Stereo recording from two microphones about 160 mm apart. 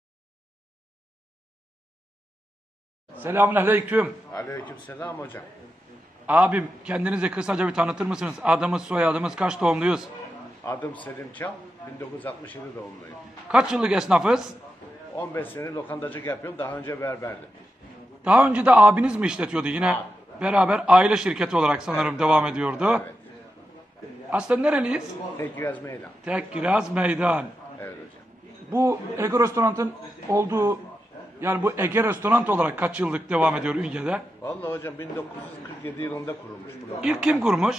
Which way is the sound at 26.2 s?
5° right (ahead or behind).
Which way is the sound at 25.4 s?
15° left (ahead or behind).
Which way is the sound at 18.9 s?
5° right (ahead or behind).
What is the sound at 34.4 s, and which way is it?
A man's voice, 15° left (ahead or behind).